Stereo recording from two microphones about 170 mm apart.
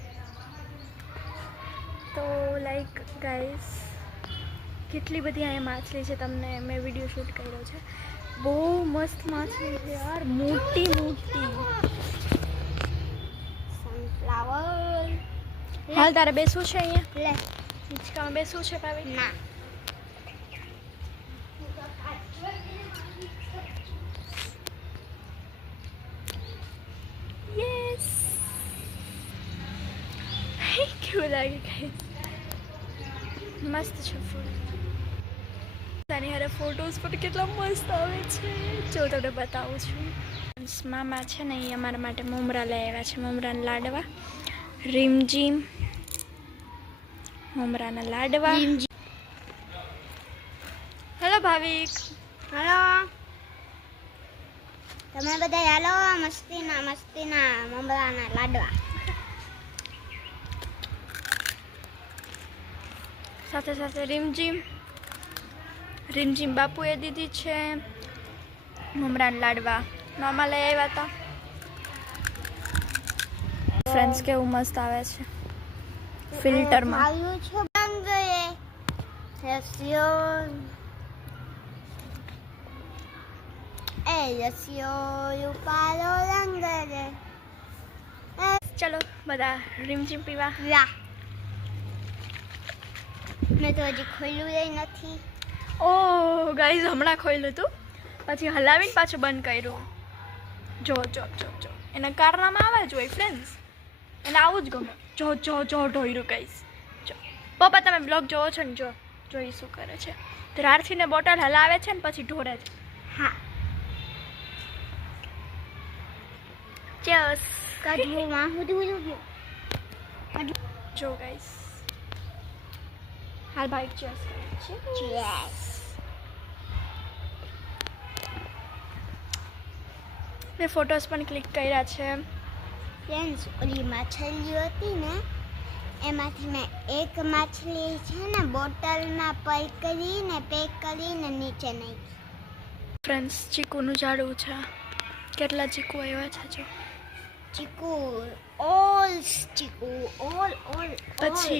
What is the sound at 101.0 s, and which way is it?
A woman's voice, 20° left (ahead or behind).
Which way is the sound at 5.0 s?
5° right (ahead or behind).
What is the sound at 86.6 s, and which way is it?
Babbling, 15° left (ahead or behind).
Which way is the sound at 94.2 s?
25° right (ahead or behind).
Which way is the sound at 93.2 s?
30° right (ahead or behind).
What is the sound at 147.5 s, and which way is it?
A child's voice, 45° right (ahead or behind).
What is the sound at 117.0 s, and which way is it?
A woman's voice, 10° right (ahead or behind).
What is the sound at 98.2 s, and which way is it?
A woman's voice, 10° right (ahead or behind).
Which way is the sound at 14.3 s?
15° right (ahead or behind).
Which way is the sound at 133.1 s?
25° right (ahead or behind).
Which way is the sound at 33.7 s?
5° left (ahead or behind).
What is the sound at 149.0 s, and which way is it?
A child's voice, 45° right (ahead or behind).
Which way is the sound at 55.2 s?
20° right (ahead or behind).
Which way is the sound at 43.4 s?
Centre (ahead or behind).